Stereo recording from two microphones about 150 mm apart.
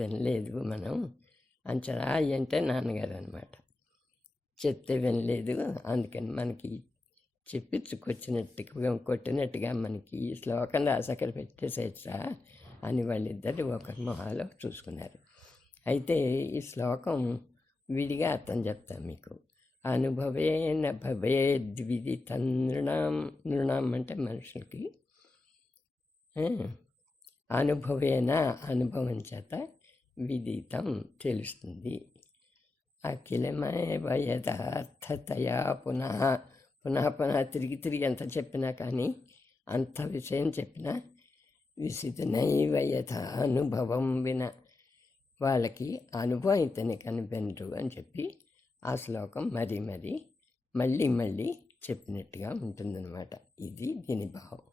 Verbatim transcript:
వినలేదు మనం అంచనా అంటే నాన్నగారు అనమాట. చెప్తే వినలేదు, అందుకని మనకి చెప్పించుకొచ్చినట్టుగా కొట్టినట్టుగా మనకి ఈ శ్లోకం రాసి అక్కడ పెట్టేసేచ్చా అని వాళ్ళిద్దరు ఒకరి మొహాలో చూసుకున్నారు. అయితే ఈ శ్లోకం విడిగా అర్థం చెప్తాను మీకు. అనుభవేన భవేద్విదితం నృణాం, నృణాం అంటే మనుషులకి, అనుభవేన అనుభవం చేత, విదితం తెలుస్తుంది. అఖిలమేవ యథార్థతయా పునః, పునః పునః తిరిగి తిరిగి ఎంత చెప్పినా కానీ అంత విషయం చెప్పినా విసితనైవ యథా అనుభవం విన, వాళ్ళకి అనుభవం అయితేనే కానీ వినరు అని చెప్పి ఆ శ్లోకం మరీ మరీ మళ్ళీ మళ్ళీ చెప్పినట్టుగా ఉంటుందన్నమాట. ఇది దీని భావం.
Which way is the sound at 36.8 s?
15° left (ahead or behind).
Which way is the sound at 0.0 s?
5° left (ahead or behind).